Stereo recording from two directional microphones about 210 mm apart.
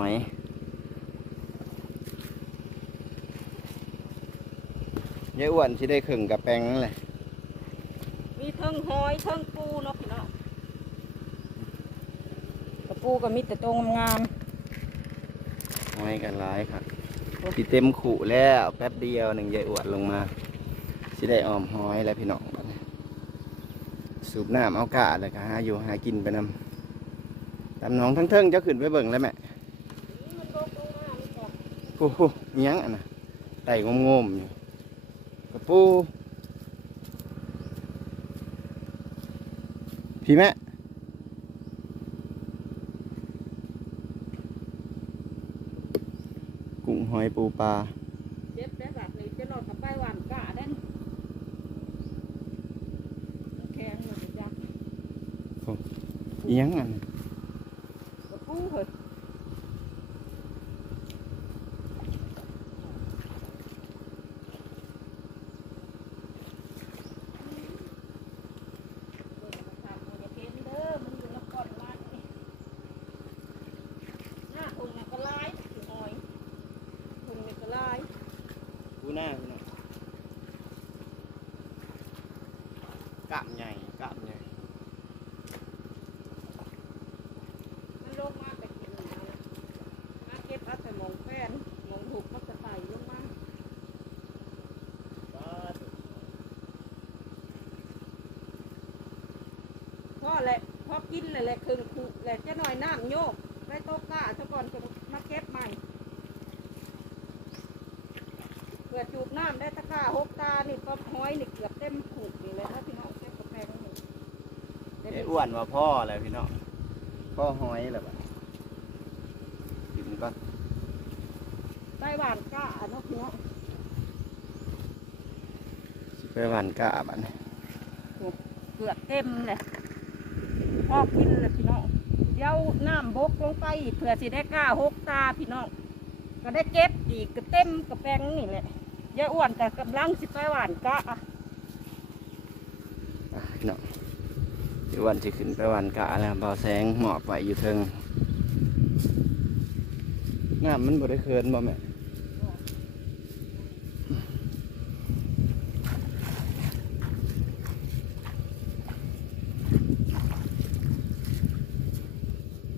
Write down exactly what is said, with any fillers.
หอยยายอ้วนที่ได้ขึงกับแป้งเลยมีเทิงหอยเทิงปูเนาะพี่น้องกระปูก็มีแต่ตัวงามหอยกันหลายครับที่เต็มขู่แล้วแป๊บเดียวหนึ่งยายอ้วนลงมาที่ได้ออมหอยแล้วพี่น้องสูบน้ำเอากาเลยค่ะหาอยู่หากินไปนำตามน้องทั้งเทิงเจ้าขึ้นไปเบิ่งแล้วแม่โอ้โหยังอ่ะนะไต่งมๆอยู่กระปูพี่แม่กุ้งหอยปูปลาเจ็บได้แบบนี้จะนอนกับใบหวานกะเด่นแข็งหมดจ้ะโอ้ยยังอ่ะกระปูเหรอหน้าพี่น้องกะใหญ่กะใหญ่มันลงมาไปกินมาเก็บเอาใส่หมองแฟนหมองถูกมันจะไต่ลงมาพ่อแหละพ่อกินเลยแหละครึ่งคู่แหละจะหน่อยน้ำโยกไปโต๊ะกะซะก่อนจะมาเก็บใหม่เกิดจูบน้ำได้ตะกร้าหกตานี่ก็ห้อยนี่เกือบเต็มผูกนี่เลยนะพี่น้องแค่กาแฟก็มีไอ้อ้วนว่าพ่ออะไรพี่น้องพ่อห้อยอะไรแบบกินก็ไต้หวานก้าเนาะพี่น้องไต้หวานก้าบ้านนี่เกือบเต็มเลยพ่อกินเลยพี่น้องเดี๋ยวน้ำบกลงไปเผื่อสิได้ก้าหกตาพี่น้องก็ได้เก็บอีกก็เต็มกระแปงนี่แหละยายอ้วนแต่กำลังสิไปหวานกะอ่ะเนาะยายอ้วนจะขึ้นไปหวานกะแล้วเบาแสงหมอกไปอยู่เทิงน้ำมันบ่ได้เคินบ่แม่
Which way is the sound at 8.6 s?
Centre (ahead or behind).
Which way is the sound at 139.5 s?
Centre (ahead or behind).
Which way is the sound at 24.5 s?
15° right (ahead or behind).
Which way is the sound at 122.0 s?
40° left (ahead or behind).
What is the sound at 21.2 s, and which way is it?
Speech, 20° right (ahead or behind).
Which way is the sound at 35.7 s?
25° right (ahead or behind).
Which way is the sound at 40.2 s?
15° right (ahead or behind).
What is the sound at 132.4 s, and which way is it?
Speech, centre (ahead or behind).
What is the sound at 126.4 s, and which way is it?
Speech, 15° right (ahead or behind).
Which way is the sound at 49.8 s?
40° left (ahead or behind).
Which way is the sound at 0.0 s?
10° left (ahead or behind).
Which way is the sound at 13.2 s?
10° left (ahead or behind).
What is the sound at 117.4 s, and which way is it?
Speech, 10° left (ahead or behind).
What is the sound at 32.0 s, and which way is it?
Speech, 25° right (ahead or behind).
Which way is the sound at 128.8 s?
10° right (ahead or behind).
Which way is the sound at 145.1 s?
10° right (ahead or behind).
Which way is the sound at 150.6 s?
30° right (ahead or behind).